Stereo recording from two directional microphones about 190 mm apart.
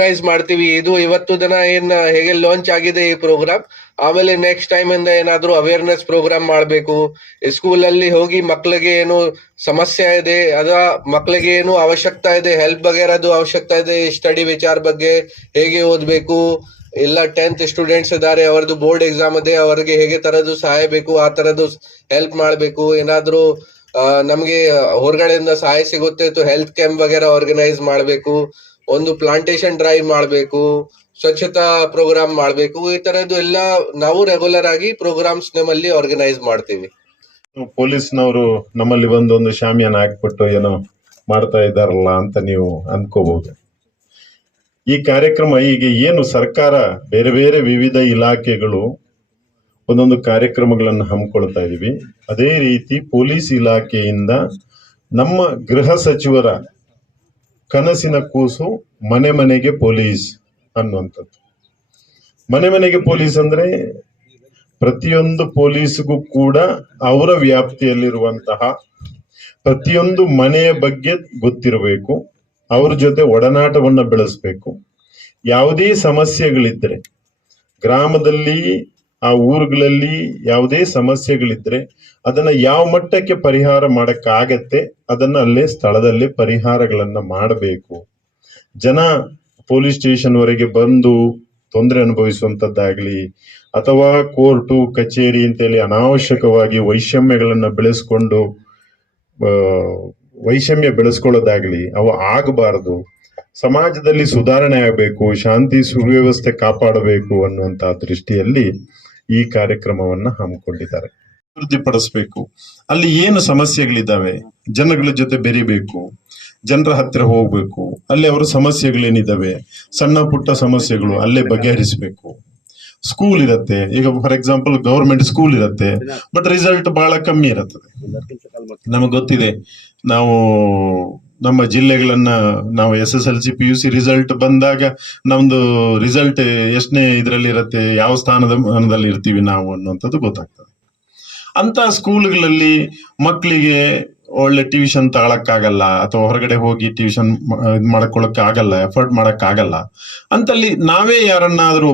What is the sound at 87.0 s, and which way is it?
Speech, 25° left (ahead or behind).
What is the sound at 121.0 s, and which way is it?
Speech, 40° left (ahead or behind).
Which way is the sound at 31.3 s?
10° right (ahead or behind).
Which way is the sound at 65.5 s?
30° left (ahead or behind).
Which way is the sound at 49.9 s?
25° left (ahead or behind).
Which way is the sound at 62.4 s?
30° left (ahead or behind).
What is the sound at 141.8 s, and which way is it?
Speech, 30° left (ahead or behind).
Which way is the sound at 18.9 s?
10° right (ahead or behind).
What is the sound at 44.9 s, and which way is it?
Speech, 30° left (ahead or behind).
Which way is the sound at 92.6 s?
35° left (ahead or behind).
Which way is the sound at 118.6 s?
40° left (ahead or behind).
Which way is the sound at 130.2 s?
30° left (ahead or behind).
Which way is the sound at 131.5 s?
40° left (ahead or behind).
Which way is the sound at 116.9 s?
40° left (ahead or behind).